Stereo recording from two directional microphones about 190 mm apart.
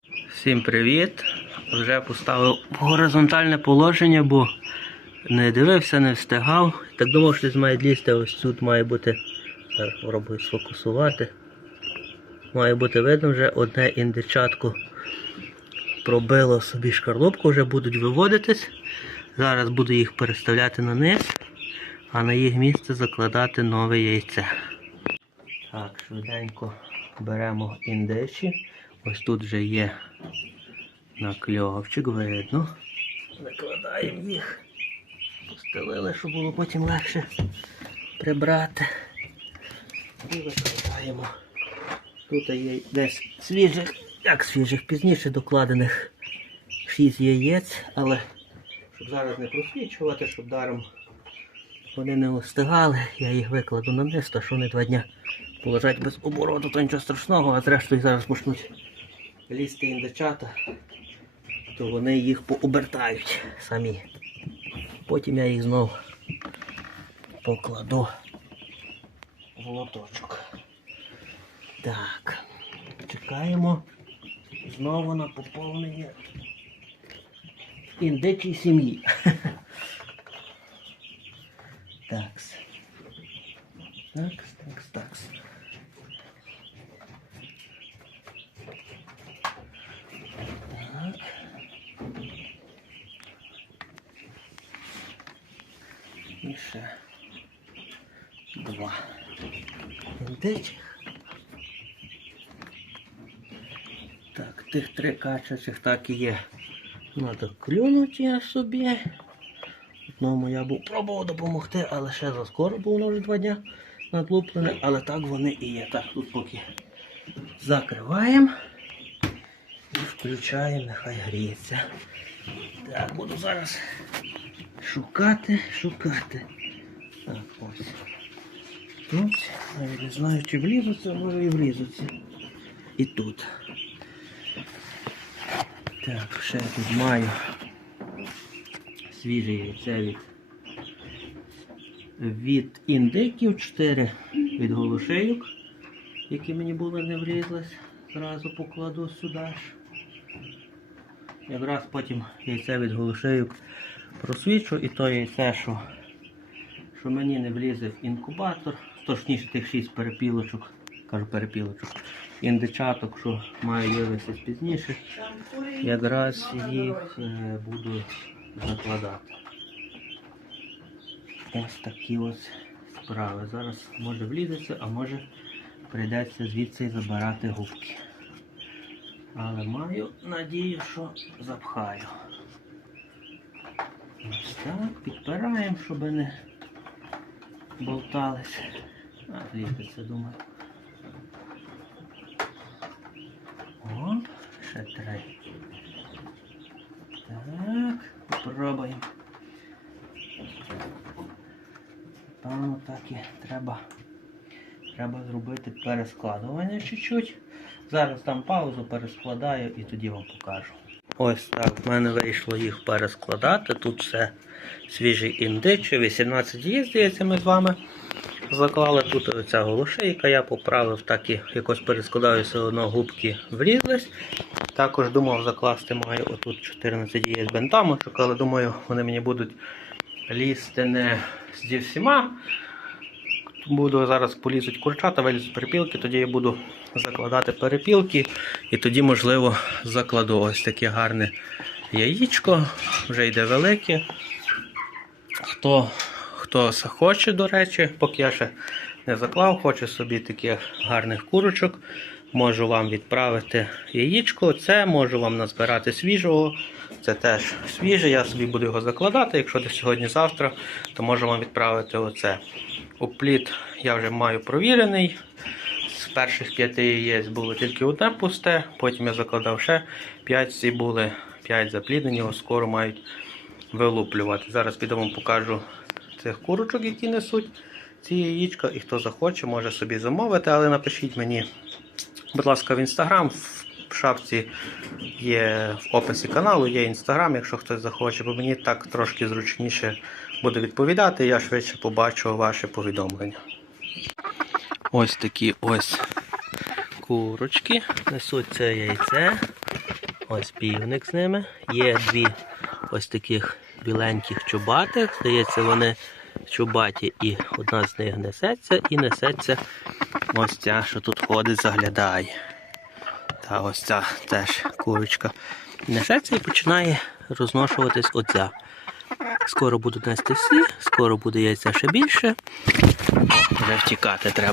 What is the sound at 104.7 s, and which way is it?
Speech, 60° right (ahead or behind).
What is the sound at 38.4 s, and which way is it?
Speech, 70° right (ahead or behind).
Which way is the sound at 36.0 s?
35° right (ahead or behind).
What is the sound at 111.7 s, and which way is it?
Speech, centre (ahead or behind).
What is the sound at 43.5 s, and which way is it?
Speech, 45° right (ahead or behind).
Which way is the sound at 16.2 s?
15° right (ahead or behind).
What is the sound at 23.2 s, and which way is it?
Speech, 10° right (ahead or behind).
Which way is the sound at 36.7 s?
55° right (ahead or behind).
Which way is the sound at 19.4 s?
10° right (ahead or behind).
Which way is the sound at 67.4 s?
55° right (ahead or behind).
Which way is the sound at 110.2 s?
45° right (ahead or behind).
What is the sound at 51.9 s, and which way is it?
Speech, 50° right (ahead or behind).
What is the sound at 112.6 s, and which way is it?
Speech, 40° right (ahead or behind).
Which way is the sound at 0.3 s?
10° right (ahead or behind).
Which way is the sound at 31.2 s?
10° left (ahead or behind).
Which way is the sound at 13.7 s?
10° right (ahead or behind).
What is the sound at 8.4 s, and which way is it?
Speech, 15° left (ahead or behind).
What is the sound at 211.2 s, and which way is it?
Speech, 15° right (ahead or behind).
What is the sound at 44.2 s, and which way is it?
Speech, 65° right (ahead or behind).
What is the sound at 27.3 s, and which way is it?
Speech, 5° right (ahead or behind).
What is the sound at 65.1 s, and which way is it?
Speech, 75° right (ahead or behind).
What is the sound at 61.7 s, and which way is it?
Speech, 50° right (ahead or behind).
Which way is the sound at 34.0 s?
5° left (ahead or behind).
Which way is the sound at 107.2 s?
35° right (ahead or behind).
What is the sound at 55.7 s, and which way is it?
Speech, 75° right (ahead or behind).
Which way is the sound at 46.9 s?
70° right (ahead or behind).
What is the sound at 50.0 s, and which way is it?
Speech, 35° right (ahead or behind).